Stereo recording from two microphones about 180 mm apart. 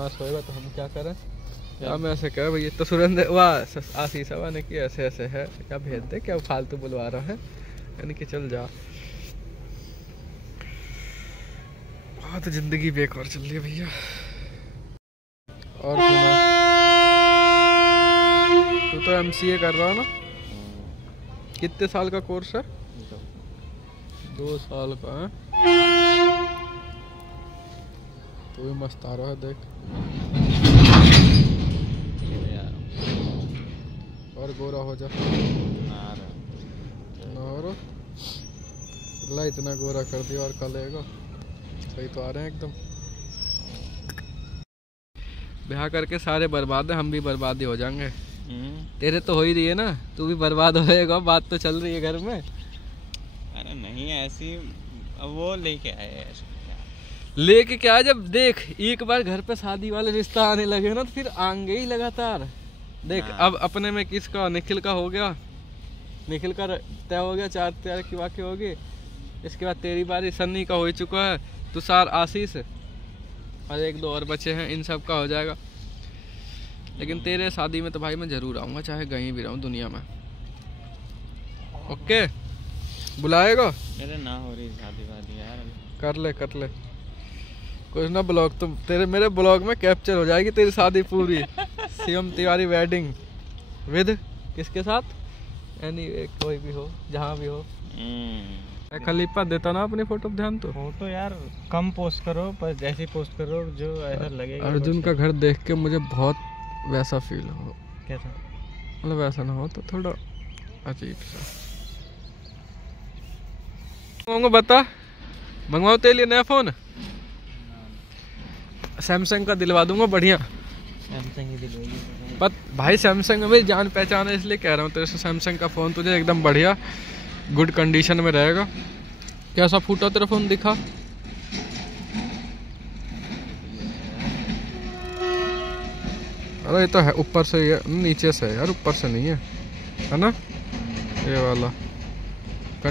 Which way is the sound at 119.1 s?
20° right (ahead or behind).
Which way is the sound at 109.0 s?
25° left (ahead or behind).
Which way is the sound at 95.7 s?
5° right (ahead or behind).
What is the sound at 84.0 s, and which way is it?
Speech, 35° right (ahead or behind).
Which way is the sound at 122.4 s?
30° right (ahead or behind).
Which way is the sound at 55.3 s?
35° right (ahead or behind).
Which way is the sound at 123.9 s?
5° right (ahead or behind).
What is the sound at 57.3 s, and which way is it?
Speech, 5° left (ahead or behind).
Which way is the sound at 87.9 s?
10° left (ahead or behind).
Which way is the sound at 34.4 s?
20° left (ahead or behind).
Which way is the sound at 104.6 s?
45° left (ahead or behind).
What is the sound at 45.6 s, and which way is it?
A man's voice, 5° left (ahead or behind).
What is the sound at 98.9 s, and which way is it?
Speech, 10° left (ahead or behind).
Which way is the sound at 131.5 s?
75° right (ahead or behind).